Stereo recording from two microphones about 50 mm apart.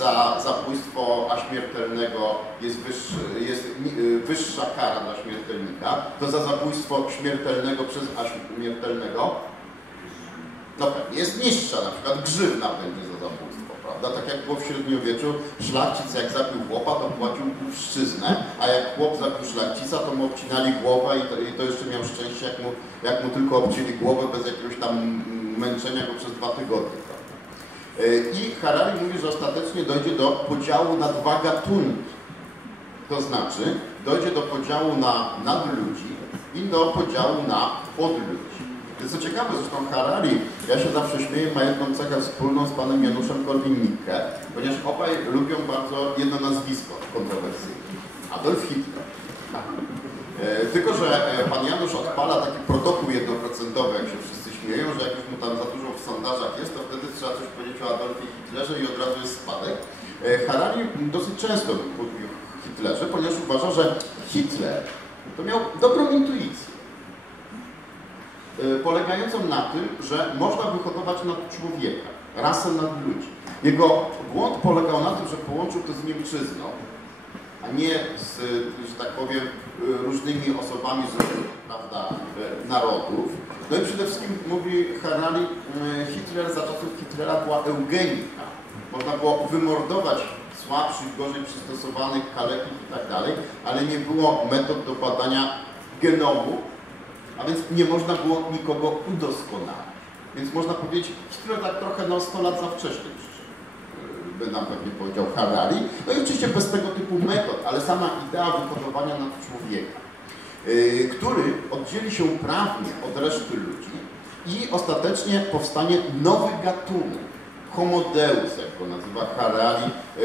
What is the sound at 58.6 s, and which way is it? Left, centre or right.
A man's voice, left.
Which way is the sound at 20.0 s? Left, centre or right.
Left.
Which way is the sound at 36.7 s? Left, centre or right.
Left.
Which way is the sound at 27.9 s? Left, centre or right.
Left.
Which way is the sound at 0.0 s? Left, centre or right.
Left.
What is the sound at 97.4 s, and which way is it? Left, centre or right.
A man's voice, left.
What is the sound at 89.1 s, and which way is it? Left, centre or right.
A man's voice, left.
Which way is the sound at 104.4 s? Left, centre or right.
Left.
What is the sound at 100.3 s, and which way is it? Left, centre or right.
A man's voice, left.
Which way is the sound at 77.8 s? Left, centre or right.
Left.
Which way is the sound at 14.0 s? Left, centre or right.
Left.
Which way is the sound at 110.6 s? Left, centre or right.
Left.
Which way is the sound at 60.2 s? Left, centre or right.
Left.